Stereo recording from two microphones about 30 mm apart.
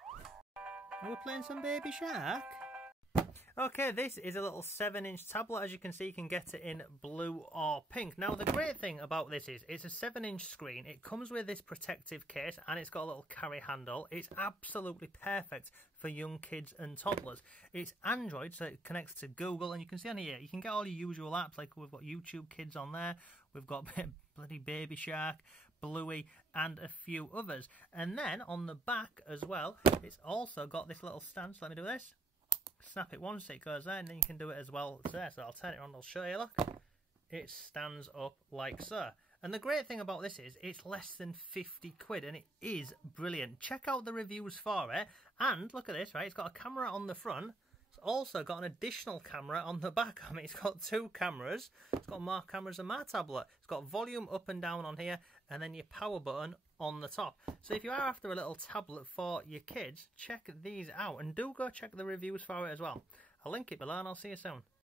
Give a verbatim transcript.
Are we playing some Baby Shark? Okay, this is a little seven inch tablet. As you can see, you can get it in blue or pink. Now, the great thing about this is it's a seven inch screen. It comes with this protective case and it's got a little carry handle. It's absolutely perfect for young kids and toddlers. It's Android, so it connects to Google, and you can see on here, you can get all your usual apps, like we've got YouTube Kids on there, we've got bloody Baby Shark, Bluey, and a few others. And then on the back as well, it's also got this little stand. So let me do this. Snap it once, it goes there, and then you can do it as well there. So I'll turn it on, I'll show you, look. It stands up like so. And the great thing about this is it's less than fifty quid, and it is brilliant. Check out the reviews for it, and look at this, right? It's got a camera on the front. It's also got an additional camera on the back. I mean, it's got two cameras. It's got more cameras than my tablet. It's got volume up and down on here, and then your power button on the top. So if you are after a little tablet for your kids, check these out, and do go check the reviews for it as well. I'll link it below, and I'll see you soon.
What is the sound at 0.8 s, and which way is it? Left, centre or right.
Music, right.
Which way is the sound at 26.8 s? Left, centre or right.
Left.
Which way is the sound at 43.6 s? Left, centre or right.
Left.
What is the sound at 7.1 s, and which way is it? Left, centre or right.
Speech, left.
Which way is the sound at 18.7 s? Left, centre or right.
Left.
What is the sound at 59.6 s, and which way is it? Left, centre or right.
Speech, left.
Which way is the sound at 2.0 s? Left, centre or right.
Centre.